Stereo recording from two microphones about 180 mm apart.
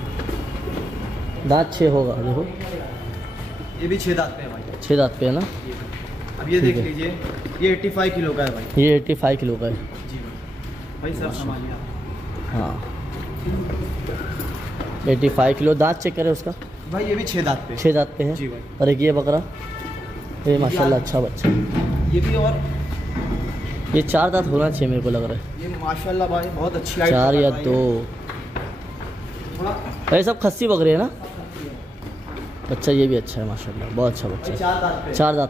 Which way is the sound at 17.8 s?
10° right (ahead or behind).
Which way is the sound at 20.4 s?
25° right (ahead or behind).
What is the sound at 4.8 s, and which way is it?
Speech, 5° right (ahead or behind).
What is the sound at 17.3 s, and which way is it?
Speech, 30° right (ahead or behind).